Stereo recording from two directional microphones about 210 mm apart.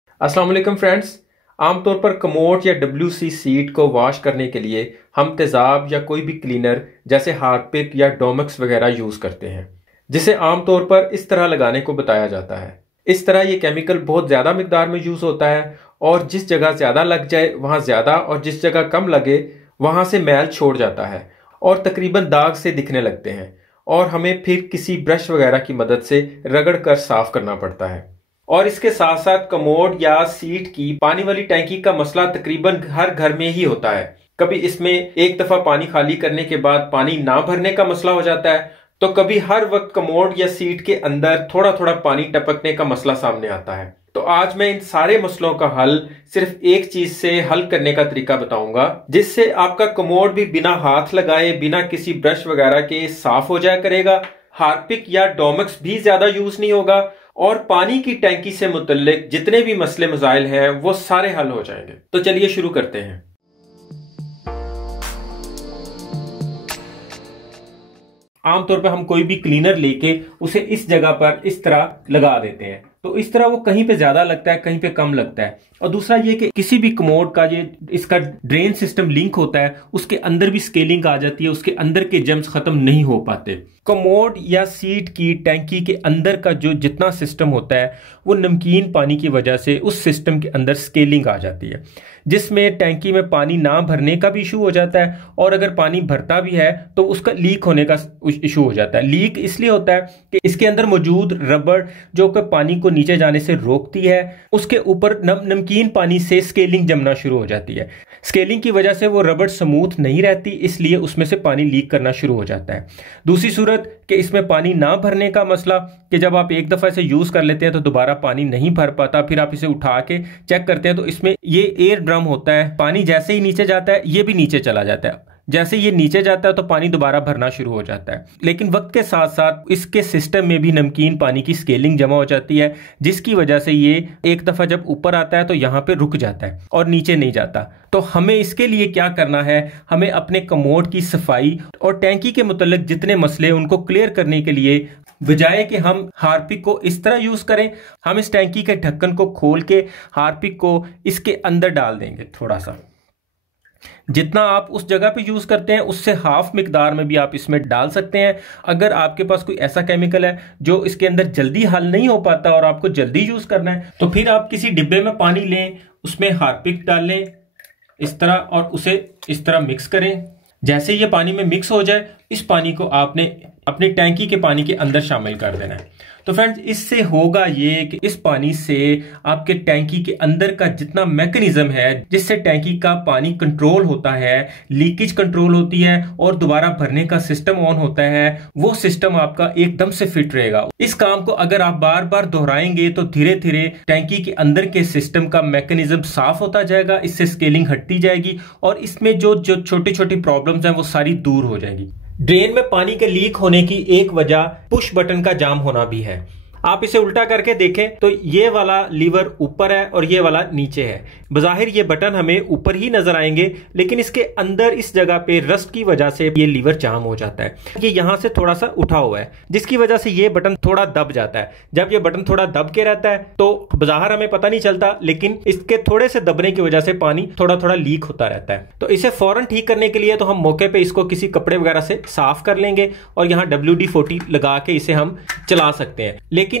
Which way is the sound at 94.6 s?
40° right (ahead or behind).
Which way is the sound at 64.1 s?
Centre (ahead or behind).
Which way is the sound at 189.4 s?
50° right (ahead or behind).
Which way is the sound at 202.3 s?
30° right (ahead or behind).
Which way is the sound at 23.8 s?
Centre (ahead or behind).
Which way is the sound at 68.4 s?
35° right (ahead or behind).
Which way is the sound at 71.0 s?
40° right (ahead or behind).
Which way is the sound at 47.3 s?
Centre (ahead or behind).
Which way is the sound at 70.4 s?
35° right (ahead or behind).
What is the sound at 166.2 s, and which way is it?
A woman's voice, 35° right (ahead or behind).